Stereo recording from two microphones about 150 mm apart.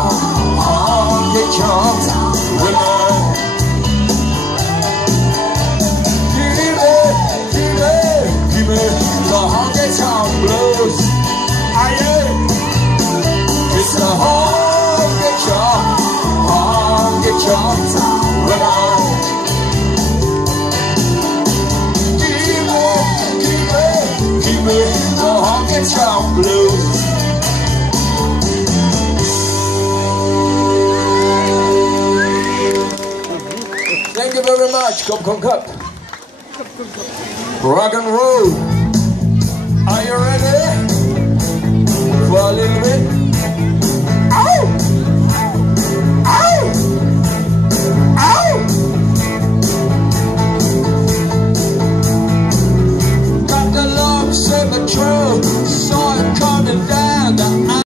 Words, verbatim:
all the charms women. Give it, give it, give it the honky tonk blues. Aye, it's the honky tonk, honky tonk women. Give it, give it, give it the honky tonk blues. Thank you very much. Come, come, come. Rock and roll. Are you ready for a little bit? Ow! Ow! Ow! Got the love, said the truth. Saw it coming down the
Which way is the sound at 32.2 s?
Centre (ahead or behind).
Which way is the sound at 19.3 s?
20° left (ahead or behind).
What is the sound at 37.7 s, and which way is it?
Speech, 20° left (ahead or behind).